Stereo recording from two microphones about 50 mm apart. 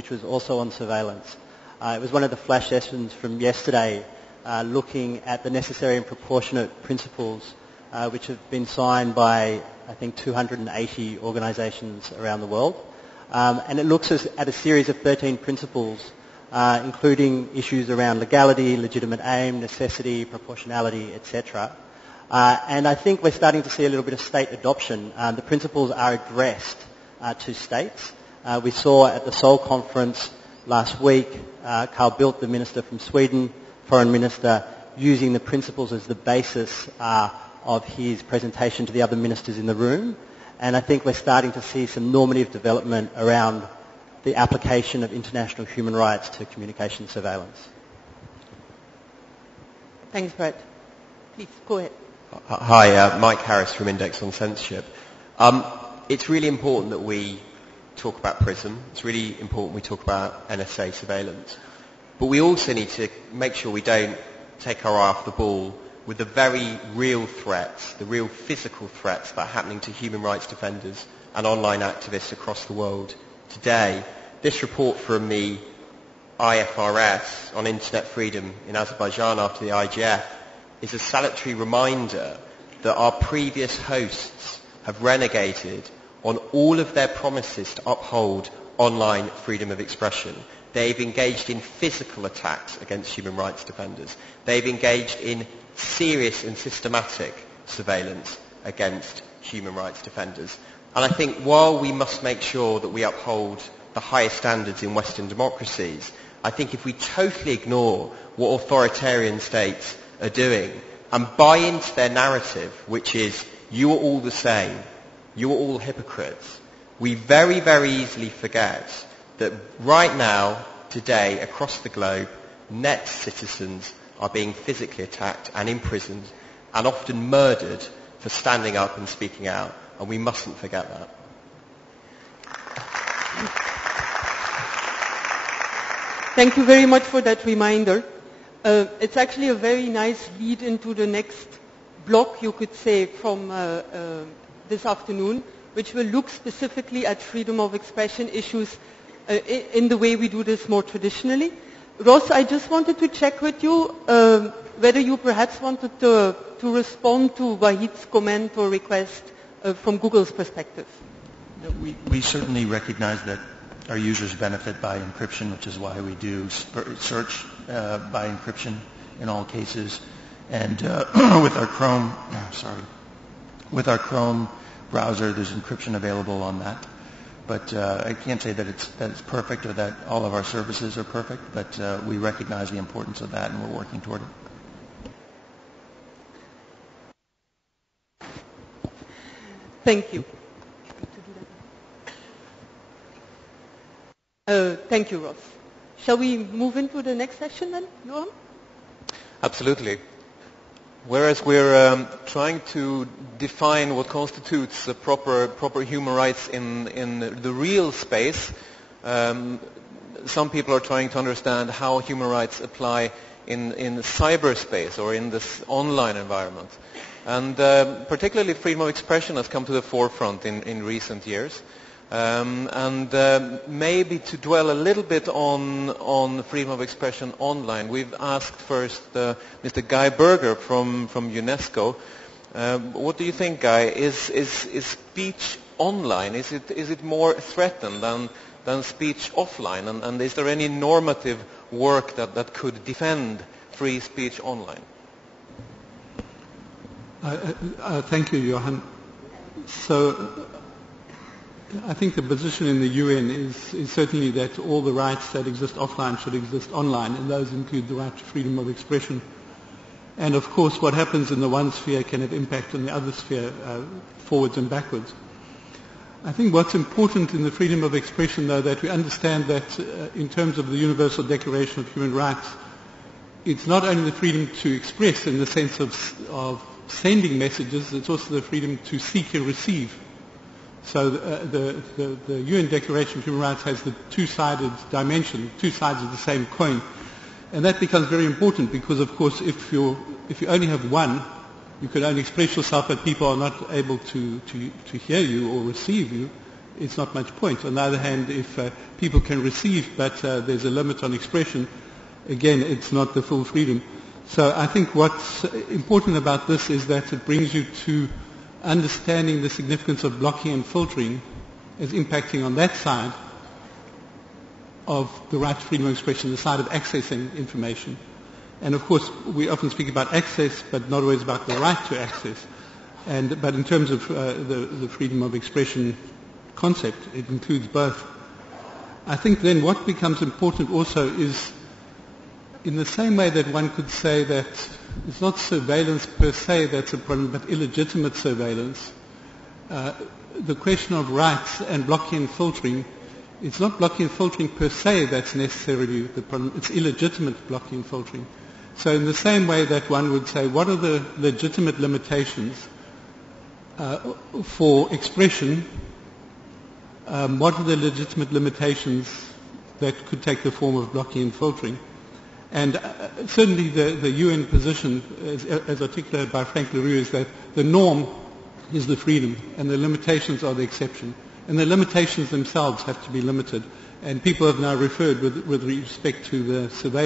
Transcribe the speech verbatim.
which was also on surveillance. Uh, it was one of the flash sessions from yesterday uh, looking at the necessary and proportionate principles uh, which have been signed by, I think, two hundred eighty organisations around the world. Um, and it looks at a series of thirteen principles, uh, including issues around legality, legitimate aim, necessity, proportionality, et cetera. Uh, and I think we're starting to see a little bit of state adoption. Uh, the principles are addressed uh, to states. Uh, we saw at the Seoul conference last week, uh, Carl Bildt, the minister from Sweden, foreign minister, using the principles as the basis uh, of his presentation to the other ministers in the room. And I think we're starting to see some normative development around the application of international human rights to communication surveillance. Thanks, Brett. Please, go ahead. Hi, uh, Mike Harris from Index on Censorship. Um, it's really important that we talk about PRISM. It's really important we talk about N S A surveillance. But we also need to make sure we don't take our eye off the ball with the very real threats, the real physical threats that are happening to human rights defenders and online activists across the world today. This report from the I F R S on internet freedom in Azerbaijan after the I G F is a salutary reminder that our previous hosts have renegated on all of their promises to uphold online freedom of expression. They've engaged in physical attacks against human rights defenders. They've engaged in serious and systematic surveillance against human rights defenders. And I think while we must make sure that we uphold the highest standards in Western democracies, I think if we totally ignore what authoritarian states are doing and buy into their narrative, which is you are all the same, you are all hypocrites, we very, very easily forget that right now, today, across the globe, net citizens are being physically attacked and imprisoned and often murdered for standing up and speaking out, and we mustn't forget that. Thank you very much for that reminder. Uh, it's actually a very nice lead into the next block, you could say, from uh, uh, this afternoon, which will look specifically at freedom of expression issues uh, in the way we do this more traditionally. Ross, I just wanted to check with you uh, whether you perhaps wanted to, to respond to Wahid's comment or request uh, from Google's perspective. No, we, we certainly recognize that our users benefit by encryption, which is why we do search uh, by encryption in all cases. And uh, with our Chrome, sorry, with our Chrome browser, there's encryption available on that. But uh, I can't say that it's that it's perfect or that all of our services are perfect. But uh, we recognize the importance of that, and we're working toward it. Thank you. Uh, thank you, Ross. Shall we move into the next session then, Johan? Absolutely. Whereas we're um, trying to define what constitutes a proper proper human rights in in the real space, um, some people are trying to understand how human rights apply in in cyberspace or in this online environment. And uh, particularly freedom of expression has come to the forefront in, in recent years. Um, and uh, maybe to dwell a little bit on on freedom of expression online, we've asked first uh, Mister Guy Berger from from UNESCO. Uh, what do you think, Guy? Is is is speech online? Is it is it more threatened than than speech offline? And, and is there any normative work that that could defend free speech online? Uh, uh, thank you, Johan. So. I think the position in the U N is, is certainly that all the rights that exist offline should exist online, and those include the right to freedom of expression. And of course what happens in the one sphere can have impact on the other sphere, uh, forwards and backwards. I think what's important in the freedom of expression, though, that we understand that uh, in terms of the Universal Declaration of Human Rights, it's not only the freedom to express in the sense of, of sending messages, it's also the freedom to seek and receive. So uh, the, the, the U N Declaration of Human Rights has the two-sided dimension, two sides of the same coin. And that becomes very important because, of course, if, you're, if you only have one, you can only express yourself but people are not able to, to, to hear you or receive you. It's not much point. On the other hand, if uh, people can receive but uh, there's a limit on expression, again, it's not the full freedom. So I think what's important about this is that it brings you to understanding the significance of blocking and filtering as impacting on that side of the right to freedom of expression, the side of accessing information. And of course, we often speak about access, but not always about the right to access. And, but in terms of uh, the, the freedom of expression concept, it includes both. I think then what becomes important also is, in the same way that one could say that it's not surveillance per se that's a problem, but illegitimate surveillance, uh, the question of rights and blocking and filtering, it's not blocking and filtering per se that's necessarily the problem, it's illegitimate blocking and filtering. So in the same way that one would say, what are the legitimate limitations uh, for expression, um, what are the legitimate limitations that could take the form of blocking and filtering? And uh, certainly the, the U N position, as, as articulated by Frank LaRue, is that the norm is the freedom and the limitations are the exception. And the limitations themselves have to be limited. And people have now referred with, with respect to the surveillance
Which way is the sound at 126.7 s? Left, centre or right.
Centre.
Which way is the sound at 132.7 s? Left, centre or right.
Centre.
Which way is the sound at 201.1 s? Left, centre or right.
Centre.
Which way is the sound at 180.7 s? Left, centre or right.
Centre.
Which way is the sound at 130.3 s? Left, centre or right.
Centre.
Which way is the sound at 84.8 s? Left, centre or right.
Centre.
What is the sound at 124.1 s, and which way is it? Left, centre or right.
A man's voice, centre.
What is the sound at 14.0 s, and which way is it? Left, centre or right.
A man's voice, centre.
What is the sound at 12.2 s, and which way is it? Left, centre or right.
A man's voice, centre.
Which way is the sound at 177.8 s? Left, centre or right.
Centre.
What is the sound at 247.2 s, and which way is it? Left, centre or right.
A man's voice, centre.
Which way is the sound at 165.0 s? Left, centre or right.
Centre.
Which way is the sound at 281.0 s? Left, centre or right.
Centre.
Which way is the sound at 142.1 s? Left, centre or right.
Centre.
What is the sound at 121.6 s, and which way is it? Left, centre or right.
Speech, centre.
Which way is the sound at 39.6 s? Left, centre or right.
Centre.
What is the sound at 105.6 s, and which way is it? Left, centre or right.
A man's voice, centre.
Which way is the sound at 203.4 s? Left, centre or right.
Centre.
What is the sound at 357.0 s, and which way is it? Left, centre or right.
A man's voice, centre.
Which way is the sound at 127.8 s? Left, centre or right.
Centre.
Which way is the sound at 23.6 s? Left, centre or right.
Centre.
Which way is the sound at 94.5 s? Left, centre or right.
Centre.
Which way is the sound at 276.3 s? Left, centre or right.
Centre.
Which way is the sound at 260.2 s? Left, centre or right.
Centre.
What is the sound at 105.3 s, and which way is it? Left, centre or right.
A man's voice, centre.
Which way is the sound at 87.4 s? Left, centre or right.
Centre.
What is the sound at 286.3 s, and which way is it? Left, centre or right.
A man's voice, centre.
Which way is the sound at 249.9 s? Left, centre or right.
Centre.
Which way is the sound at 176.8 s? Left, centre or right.
Centre.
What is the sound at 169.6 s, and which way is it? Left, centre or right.
A man's voice, centre.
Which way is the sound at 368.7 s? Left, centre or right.
Centre.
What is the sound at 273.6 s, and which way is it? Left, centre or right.
A man's voice, centre.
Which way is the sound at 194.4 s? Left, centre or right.
Centre.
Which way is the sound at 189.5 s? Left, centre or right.
Centre.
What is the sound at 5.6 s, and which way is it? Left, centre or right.
A man's voice, centre.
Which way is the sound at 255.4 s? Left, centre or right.
Centre.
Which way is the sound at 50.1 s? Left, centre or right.
Centre.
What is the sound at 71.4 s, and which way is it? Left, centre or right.
A man's voice, centre.